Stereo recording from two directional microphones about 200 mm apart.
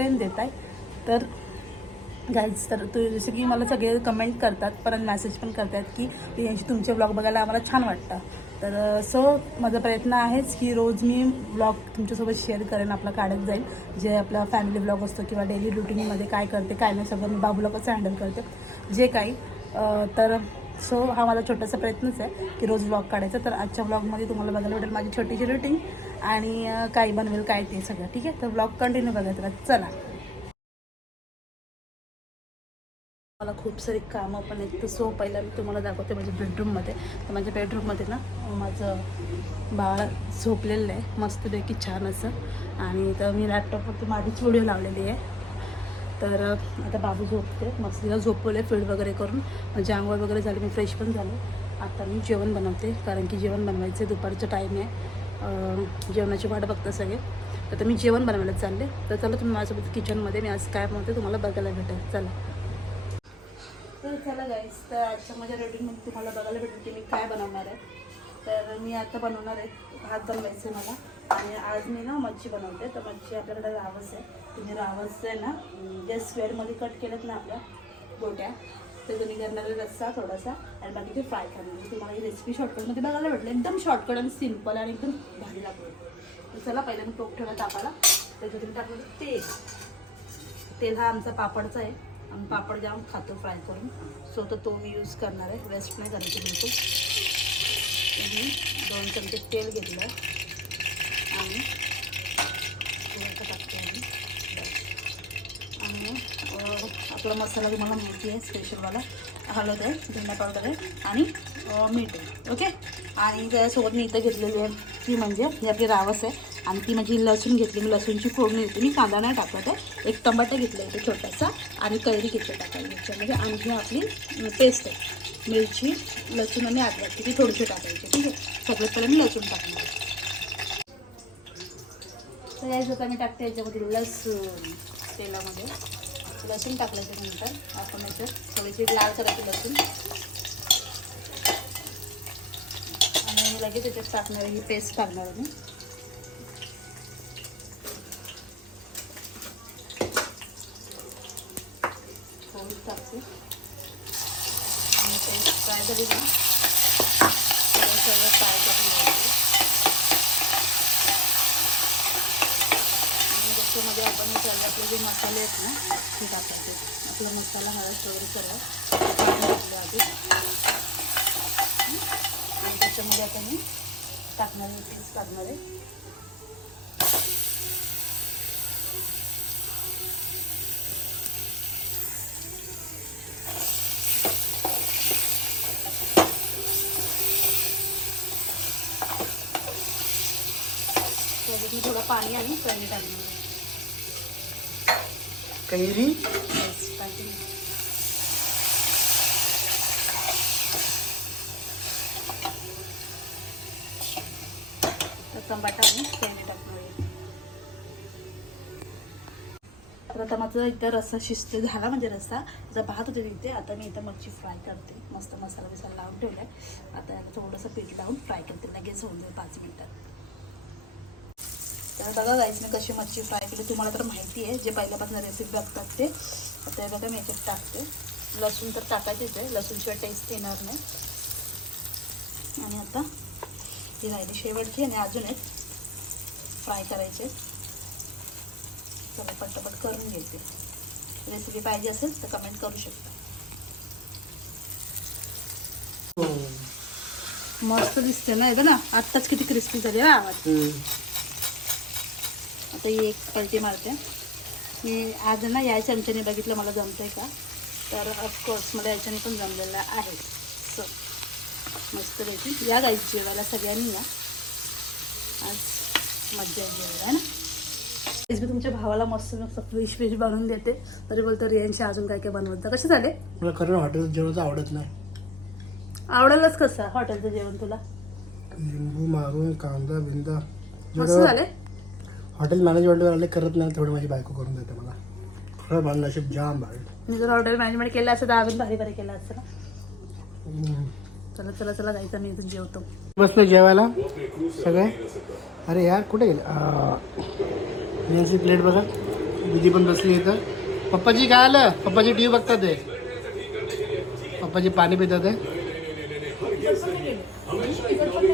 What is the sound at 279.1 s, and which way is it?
Speech, 20° right (ahead or behind).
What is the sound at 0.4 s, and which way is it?
A woman's voice, 10° right (ahead or behind).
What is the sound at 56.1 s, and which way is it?
Speech, centre (ahead or behind).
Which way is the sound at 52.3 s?
5° left (ahead or behind).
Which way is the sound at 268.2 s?
Centre (ahead or behind).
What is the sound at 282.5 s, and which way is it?
Speech, 25° right (ahead or behind).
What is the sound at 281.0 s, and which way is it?
A woman's voice, 15° left (ahead or behind).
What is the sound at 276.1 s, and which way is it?
A woman's voice, 10° left (ahead or behind).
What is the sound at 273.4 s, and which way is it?
Speech, 20° right (ahead or behind).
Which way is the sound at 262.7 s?
30° left (ahead or behind).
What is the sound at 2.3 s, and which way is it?
A woman's voice, 10° right (ahead or behind).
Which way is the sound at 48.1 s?
Centre (ahead or behind).